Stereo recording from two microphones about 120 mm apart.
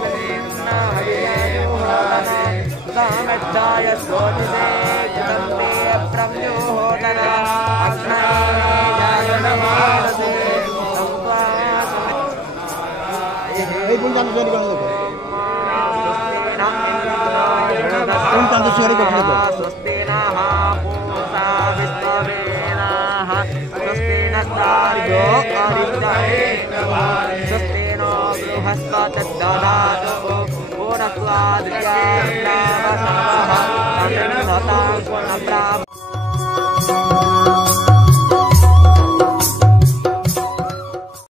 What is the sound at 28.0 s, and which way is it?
Music, 30° right (ahead or behind).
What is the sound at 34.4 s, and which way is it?
Music, 30° right (ahead or behind).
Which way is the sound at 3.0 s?
35° right (ahead or behind).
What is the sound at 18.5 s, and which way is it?
A man's voice, 40° right (ahead or behind).